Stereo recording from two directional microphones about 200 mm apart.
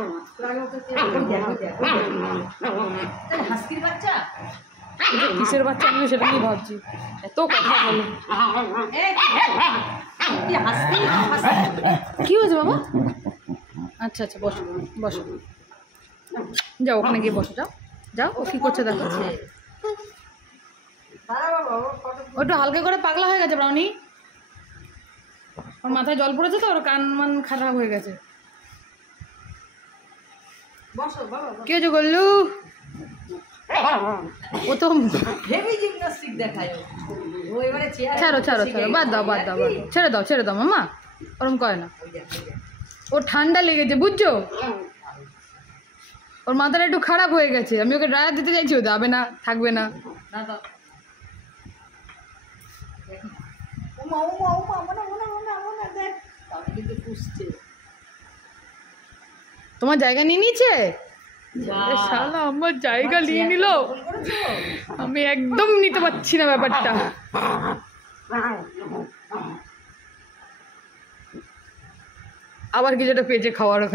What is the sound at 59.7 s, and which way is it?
Speech, 5° left (ahead or behind).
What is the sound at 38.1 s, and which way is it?
A woman's voice, 15° left (ahead or behind).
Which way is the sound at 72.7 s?
10° left (ahead or behind).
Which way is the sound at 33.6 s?
5° left (ahead or behind).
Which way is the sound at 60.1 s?
20° left (ahead or behind).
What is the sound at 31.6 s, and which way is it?
Speech, 10° left (ahead or behind).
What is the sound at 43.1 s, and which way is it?
A woman's voice, 15° left (ahead or behind).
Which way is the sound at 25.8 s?
35° right (ahead or behind).